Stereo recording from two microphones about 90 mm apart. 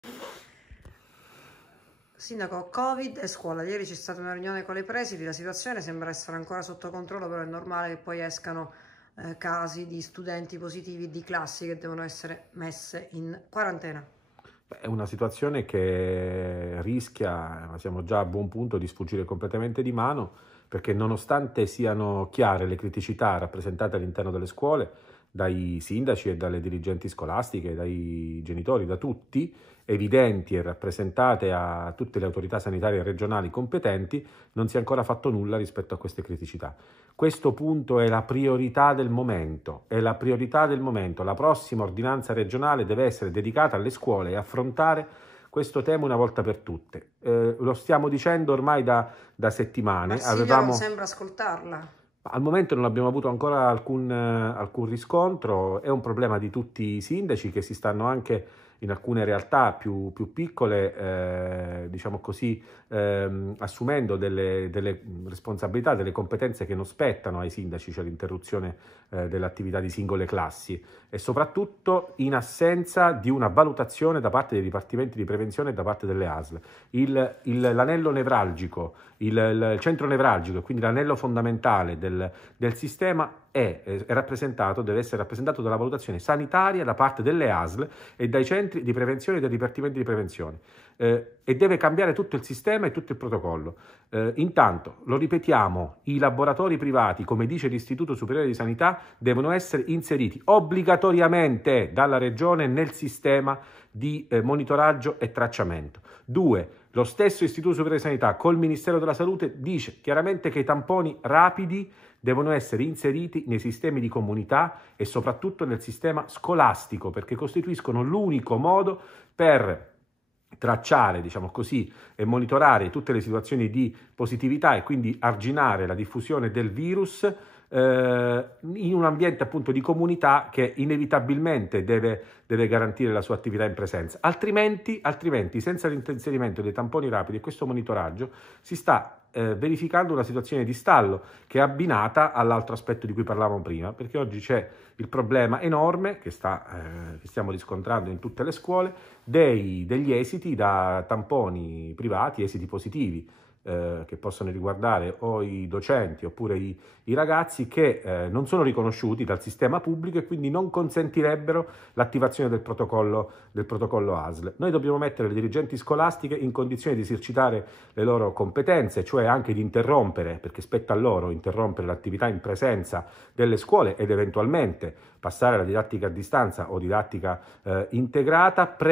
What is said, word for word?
Sindaco, Covid e scuola. Ieri c'è stata una riunione con i presidi, la situazione sembra essere ancora sotto controllo, però è normale che poi escano eh, casi di studenti positivi di classi che devono essere messe in quarantena. È una situazione che rischia, ma siamo già a buon punto, di sfuggire completamente di mano, perché nonostante siano chiare le criticità rappresentate all'interno delle scuole dai sindaci e dalle dirigenti scolastiche, dai genitori, da tutti, evidenti e rappresentate a tutte le autorità sanitarie regionali competenti, non si è ancora fatto nulla rispetto a queste criticità. Questo punto è la priorità del momento, è la priorità del momento. La prossima ordinanza regionale deve essere dedicata alle scuole e affrontare questo tema una volta per tutte. Eh, lo stiamo dicendo ormai da, da settimane. Ma Avevamo... non sembra ascoltarla. Al momento non abbiamo avuto ancora alcun, alcun riscontro, è un problema di tutti i sindaci che si stanno anche in alcune realtà più, più piccole, eh, diciamo così, ehm, assumendo delle, delle responsabilità, delle competenze che non spettano ai sindaci, cioè l'interruzione eh, dell'attività di singole classi, e soprattutto in assenza di una valutazione da parte dei dipartimenti di prevenzione e da parte delle A S L. Il, il, l'anello nevralgico, il, il centro nevralgico, quindi l'anello fondamentale del, del sistema è, è rappresentato, deve essere rappresentato dalla valutazione sanitaria da parte delle A S L e dai centri di prevenzione e dai dipartimenti di prevenzione, eh, e deve cambiare tutto il sistema e tutto il protocollo. Eh, intanto, lo ripetiamo, i laboratori privati, come dice l'Istituto Superiore di Sanità, devono essere inseriti obbligatoriamente dalla Regione nel sistema di eh, monitoraggio e tracciamento. Due, lo stesso Istituto Superiore di Sanità col Ministero della Salute dice chiaramente che i tamponi rapidi devono essere inseriti nei sistemi di comunità e soprattutto nel sistema scolastico, perché costituiscono l'unico modo per tracciare, diciamo così, e monitorare tutte le situazioni di positività e quindi arginare la diffusione del virus eh, in un ambiente appunto di comunità che inevitabilmente deve, deve garantire la sua attività in presenza. Altrimenti, altrimenti senza l'inserimento dei tamponi rapidi e questo monitoraggio si sta Eh, verificando una situazione di stallo che è abbinata all'altro aspetto di cui parlavamo prima, perché oggi c'è il problema enorme che, sta, eh, che stiamo riscontrando in tutte le scuole dei, degli esiti da tamponi privati, esiti positivi eh, che possono riguardare o i docenti oppure i, i ragazzi che eh, non sono riconosciuti dal sistema pubblico e quindi non consentirebbero l'attivazione del protocollo, del protocollo A S L. Noi dobbiamo mettere le dirigenti scolastiche in condizione di esercitare le loro competenze, cioè anche di interrompere, perché spetta a loro interrompere l'attività in presenza delle scuole ed eventualmente passare alla didattica a distanza o didattica eh, integrata,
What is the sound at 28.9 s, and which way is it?
Speech, 10° left (ahead or behind).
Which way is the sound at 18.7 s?
5° left (ahead or behind).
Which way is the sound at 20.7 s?
10° left (ahead or behind).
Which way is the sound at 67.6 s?
35° left (ahead or behind).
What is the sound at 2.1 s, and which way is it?
Speech, 35° left (ahead or behind).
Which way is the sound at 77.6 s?
10° left (ahead or behind).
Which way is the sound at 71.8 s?
30° left (ahead or behind).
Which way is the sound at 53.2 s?
35° left (ahead or behind).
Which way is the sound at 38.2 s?
30° left (ahead or behind).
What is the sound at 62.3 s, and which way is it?
Speech, 35° left (ahead or behind).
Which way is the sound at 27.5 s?
30° left (ahead or behind).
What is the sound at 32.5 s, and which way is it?
Speech, 25° left (ahead or behind).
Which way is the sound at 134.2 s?
10° left (ahead or behind).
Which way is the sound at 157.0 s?
15° left (ahead or behind).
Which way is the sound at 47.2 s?
30° left (ahead or behind).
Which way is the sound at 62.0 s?
5° left (ahead or behind).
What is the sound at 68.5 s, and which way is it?
Speech, 25° left (ahead or behind).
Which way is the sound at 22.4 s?
20° left (ahead or behind).